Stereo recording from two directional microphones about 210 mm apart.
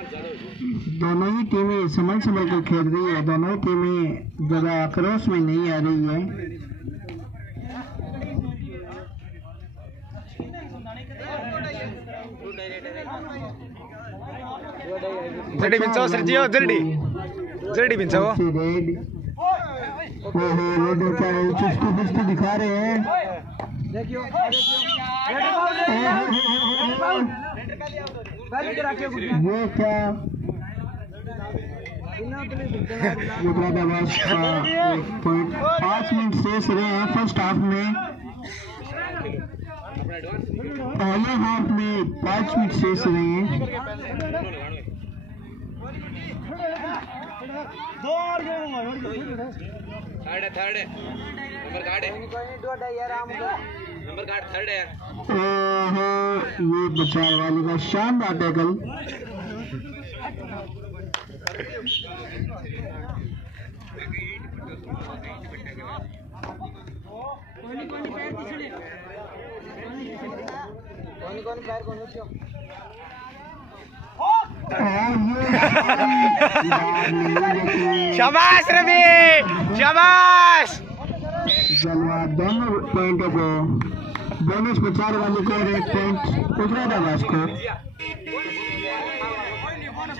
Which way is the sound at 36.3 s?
55° left (ahead or behind).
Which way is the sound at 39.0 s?
50° left (ahead or behind).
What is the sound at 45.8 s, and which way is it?
Vehicle, 55° left (ahead or behind).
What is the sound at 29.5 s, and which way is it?
Speech, 55° left (ahead or behind).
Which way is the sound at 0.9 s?
60° left (ahead or behind).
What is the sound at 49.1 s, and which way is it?
Speech, 55° left (ahead or behind).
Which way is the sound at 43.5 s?
25° left (ahead or behind).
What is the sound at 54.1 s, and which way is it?
Cattle, 50° left (ahead or behind).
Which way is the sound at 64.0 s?
60° left (ahead or behind).